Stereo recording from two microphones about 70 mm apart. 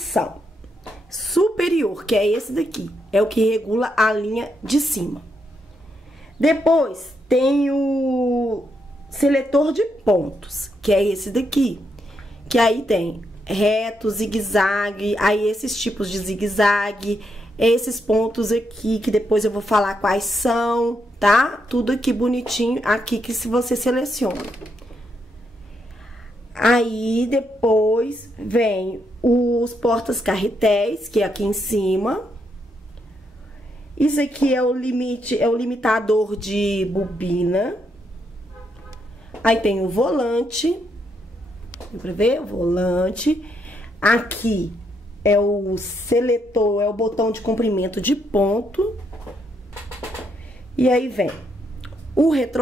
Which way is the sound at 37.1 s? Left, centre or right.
Centre.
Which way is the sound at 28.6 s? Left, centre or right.
Centre.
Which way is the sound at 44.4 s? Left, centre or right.
Left.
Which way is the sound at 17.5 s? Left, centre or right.
Centre.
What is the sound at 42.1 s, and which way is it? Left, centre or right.
Speech, centre.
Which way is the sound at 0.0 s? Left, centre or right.
Centre.